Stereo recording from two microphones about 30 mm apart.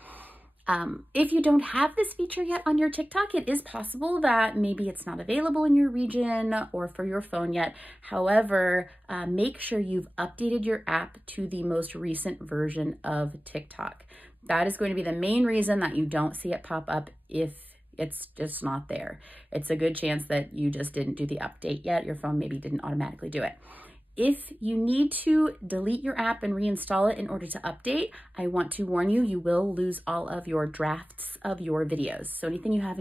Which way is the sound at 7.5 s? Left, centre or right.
Right.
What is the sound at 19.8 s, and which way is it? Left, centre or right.
Speech, right.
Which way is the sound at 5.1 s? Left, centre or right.
Right.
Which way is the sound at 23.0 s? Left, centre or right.
Right.